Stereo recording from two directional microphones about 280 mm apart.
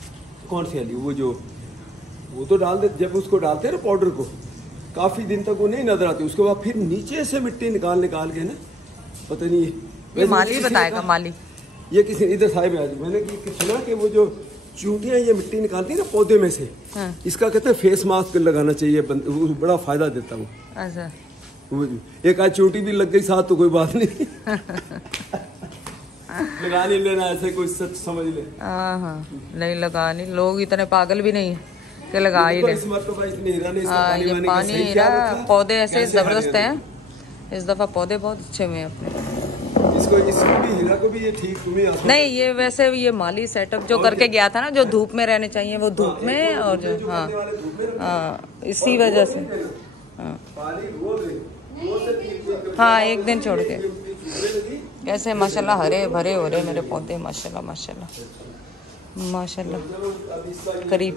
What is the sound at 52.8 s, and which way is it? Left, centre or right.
A woman's voice, centre.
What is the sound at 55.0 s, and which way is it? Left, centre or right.
A woman's voice, centre.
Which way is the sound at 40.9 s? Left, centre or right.
Right.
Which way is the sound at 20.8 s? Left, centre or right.
Centre.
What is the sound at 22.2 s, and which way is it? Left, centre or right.
A man's voice, centre.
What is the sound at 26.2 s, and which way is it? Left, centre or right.
A man's voice, centre.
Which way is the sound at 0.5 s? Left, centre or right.
Centre.